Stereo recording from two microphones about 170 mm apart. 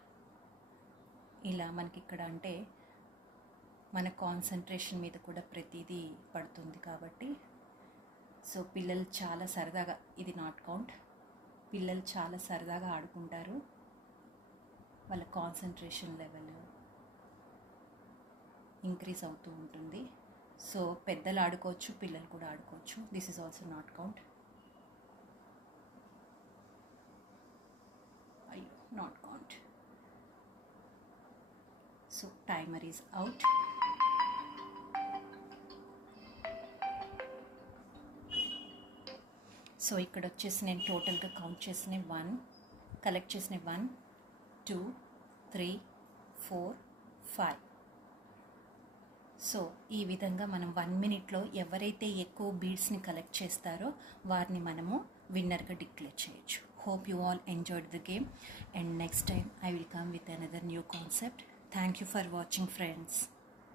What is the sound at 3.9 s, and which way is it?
A woman's voice, 55° right (ahead or behind).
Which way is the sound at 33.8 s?
15° right (ahead or behind).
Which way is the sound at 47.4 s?
50° right (ahead or behind).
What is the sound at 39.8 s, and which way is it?
Speech, 55° right (ahead or behind).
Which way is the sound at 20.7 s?
50° right (ahead or behind).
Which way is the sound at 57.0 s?
50° right (ahead or behind).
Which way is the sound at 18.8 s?
50° right (ahead or behind).